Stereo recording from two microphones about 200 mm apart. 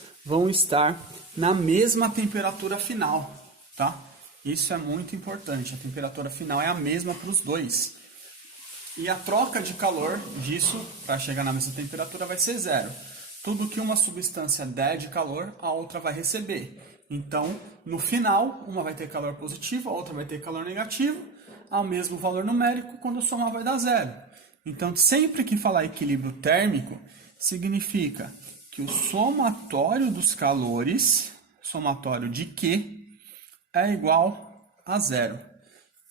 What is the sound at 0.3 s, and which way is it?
Speech, 25° right (ahead or behind).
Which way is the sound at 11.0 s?
50° right (ahead or behind).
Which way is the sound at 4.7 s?
55° right (ahead or behind).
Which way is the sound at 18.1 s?
50° right (ahead or behind).